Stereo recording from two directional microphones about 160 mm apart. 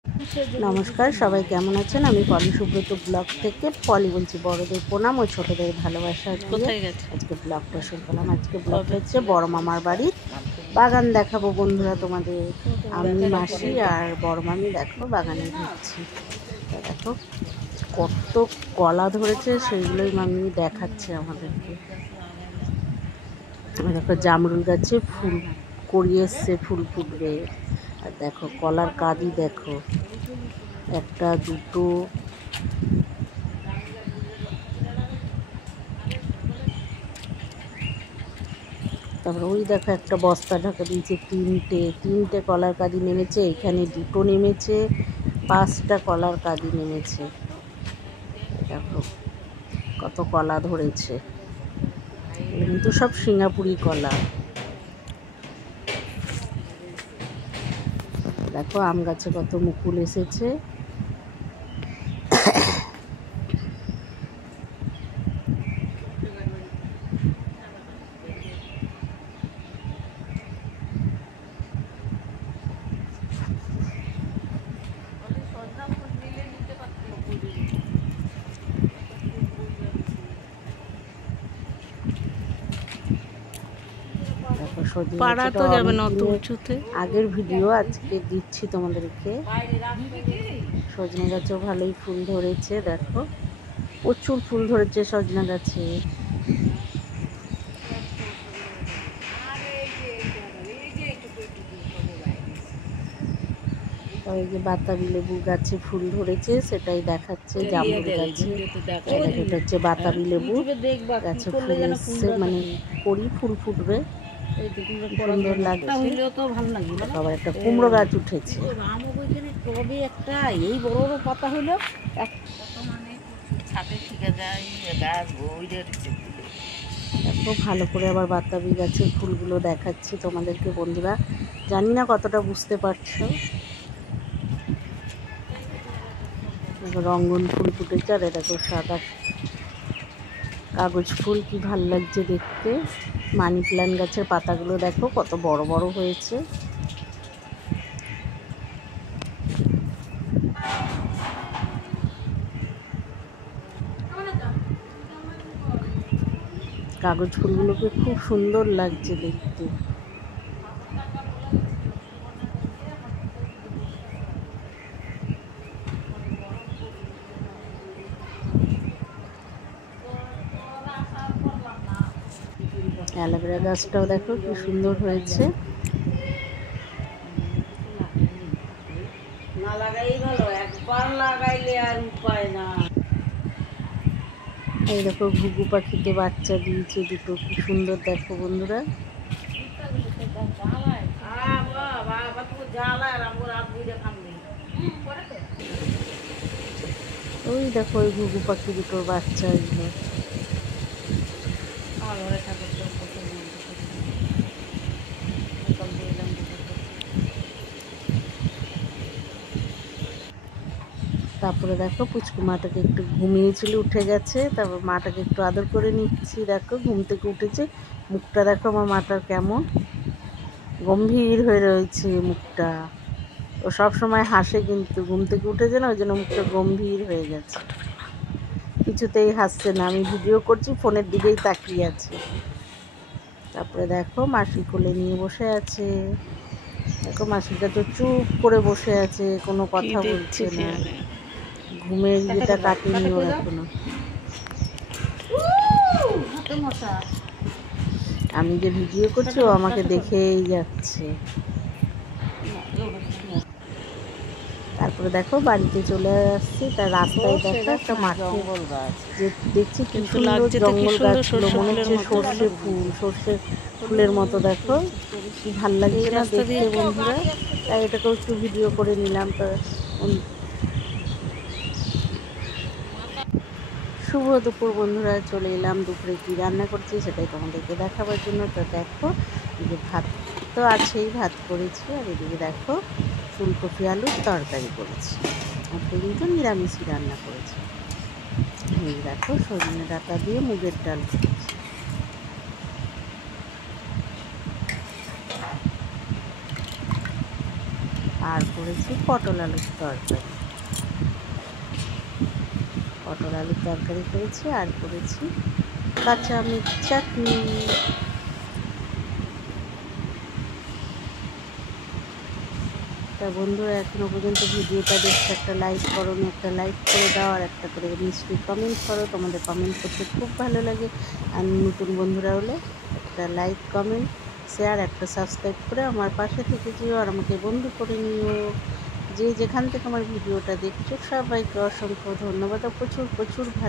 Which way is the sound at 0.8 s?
15° left (ahead or behind).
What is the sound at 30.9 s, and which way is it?
A woman's voice, 20° left (ahead or behind).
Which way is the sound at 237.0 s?
15° left (ahead or behind).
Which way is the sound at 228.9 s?
15° left (ahead or behind).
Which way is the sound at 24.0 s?
15° left (ahead or behind).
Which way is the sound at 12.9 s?
15° left (ahead or behind).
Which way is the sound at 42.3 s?
20° left (ahead or behind).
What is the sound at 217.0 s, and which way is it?
Speech, 15° left (ahead or behind).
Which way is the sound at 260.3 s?
5° left (ahead or behind).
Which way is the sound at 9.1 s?
15° left (ahead or behind).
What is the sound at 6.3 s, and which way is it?
Speech, 5° right (ahead or behind).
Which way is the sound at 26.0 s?
20° left (ahead or behind).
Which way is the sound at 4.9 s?
10° left (ahead or behind).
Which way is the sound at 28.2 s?
20° left (ahead or behind).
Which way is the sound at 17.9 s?
20° left (ahead or behind).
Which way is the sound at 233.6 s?
15° left (ahead or behind).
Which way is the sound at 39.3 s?
20° left (ahead or behind).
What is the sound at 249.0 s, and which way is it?
Speech, 20° left (ahead or behind).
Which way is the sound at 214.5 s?
10° left (ahead or behind).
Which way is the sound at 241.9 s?
30° left (ahead or behind).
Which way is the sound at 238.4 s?
15° left (ahead or behind).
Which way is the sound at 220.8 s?
15° left (ahead or behind).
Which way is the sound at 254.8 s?
15° left (ahead or behind).